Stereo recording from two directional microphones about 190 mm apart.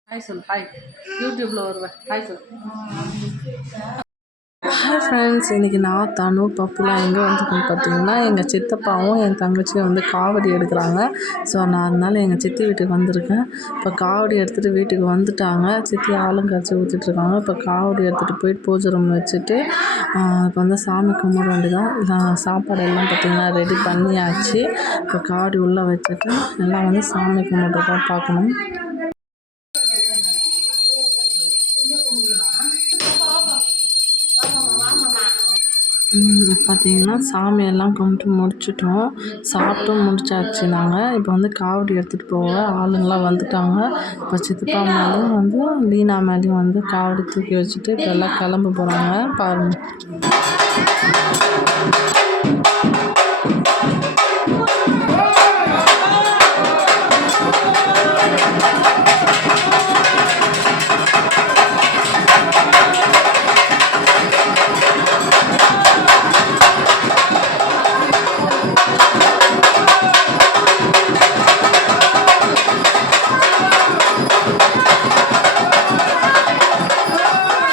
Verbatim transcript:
Hi சொல். Hi யூடியூப்பில் வருவேன். ஹாய் சொல். ஹாய் ஃப்ரெண்ட்ஸ், இன்றைக்கி நான் தனு பப்புலாம் எங்கே வந்துருக்கோன்னு பார்த்தீங்கன்னா, எங்கள் சித்தப்பாவும் என் தங்கச்சியும் வந்து காவடி எடுக்கிறாங்க. ஸோ நான் அதனால எங்கள் சித்தி வீட்டுக்கு வந்திருக்கேன். இப்போ காவடி எடுத்துகிட்டு வீட்டுக்கு வந்துட்டாங்க. சித்தி ஆளுங்கரைச்சி ஊற்றிட்டுருக்காங்க. இப்போ காவடி எடுத்துகிட்டு போயிட்டு பூஜை ரூம் வச்சுட்டு இப்போ வந்து சாமி கும்பிட வேண்டியதான். சாப்பாடு எல்லாம் பார்த்திங்கன்னா ரெடி பண்ணியாச்சு. இப்போ காவடி உள்ளே வச்சுட்டு எல்லாம் வந்து சாமி கும்பிட்றதா பார்க்கணும். பார்த்திங்கன்னா சாமியெல்லாம் கும்பிட்டு முடிச்சிட்டோம். சாப்பிட்டும் முடிச்சாச்சு. நாங்கள் இப்போ வந்து காவடி எடுத்துகிட்டு போக ஆளுங்களாம் வந்துட்டாங்க. இப்போ சித்தப்பா மேலேயும் வந்து லீனா மேலேயும் வந்து காவடி தூக்கி வச்சுட்டு இப்போ எல்லாம் கிளம்ப போகிறாங்க. பாருங்கள்.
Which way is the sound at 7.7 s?
25° left (ahead or behind).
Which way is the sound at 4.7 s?
25° left (ahead or behind).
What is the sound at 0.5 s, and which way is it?
A woman's voice, 20° right (ahead or behind).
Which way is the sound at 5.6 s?
25° left (ahead or behind).